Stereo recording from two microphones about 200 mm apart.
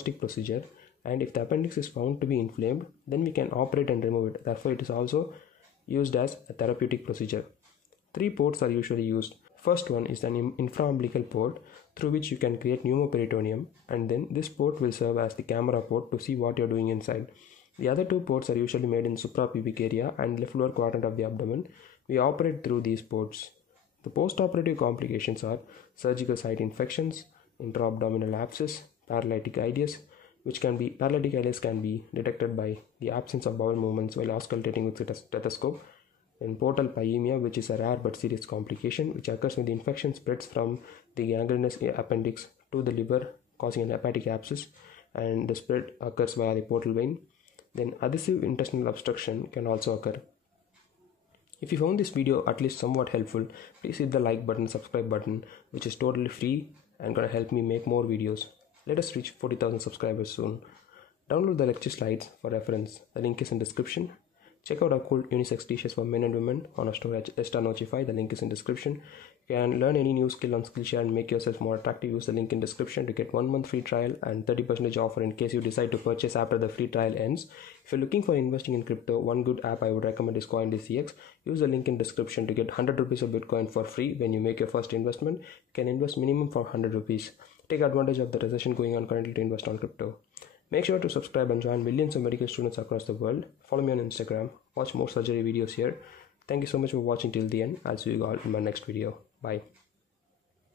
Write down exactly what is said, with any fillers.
procedure, and if the appendix is found to be inflamed, then we can operate and remove it. Therefore, it is also used as a therapeutic procedure. Three ports are usually used. First one is an infraumbilical port through which you can create pneumoperitoneum, and then this port will serve as the camera port to see what you are doing inside. The other two ports are usually made in suprapubic area and left lower quadrant of the abdomen. We operate through these ports. The post-operative complications are surgical site infections, intra-abdominal abscess, paralytic ileus, which can be paralytic ileus can be detected by the absence of bowel movements while auscultating with stethoscope. And portal pyemia, which is a rare but serious complication which occurs when the infection spreads from the gangrenous appendix to the liver, causing an hepatic abscess, and the spread occurs via the portal vein. Then adhesive intestinal obstruction can also occur. If you found this video at least somewhat helpful, please hit the like button, subscribe button, which is totally free and gonna help me make more videos. Let us reach forty thousand subscribers soon. Download the lecture slides for reference. The link is in description. Check out our cool unisex t-shirts for men and women on our store at Esta Notify. The link is in description. You can learn any new skill on Skillshare and make yourself more attractive. Use the link in description to get one month free trial and thirty percent offer in case you decide to purchase after the free trial ends. If you're looking for investing in crypto, one good app I would recommend is CoinDCX. Use the link in description to get one hundred rupees of Bitcoin for free when you make your first investment. You can invest minimum for one hundred rupees. Take advantage of the recession going on currently to invest on crypto. Make sure to subscribe and join millions of medical students across the world. Follow me on Instagram. Watch more surgery videos here. Thank you so much for watching till the end. I'll see you all in my next video. Bye.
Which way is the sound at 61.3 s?
50° left (ahead or behind).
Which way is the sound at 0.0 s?
45° left (ahead or behind).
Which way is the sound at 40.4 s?
50° left (ahead or behind).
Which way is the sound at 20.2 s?
45° left (ahead or behind).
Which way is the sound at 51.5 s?
50° left (ahead or behind).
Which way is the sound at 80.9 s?
50° left (ahead or behind).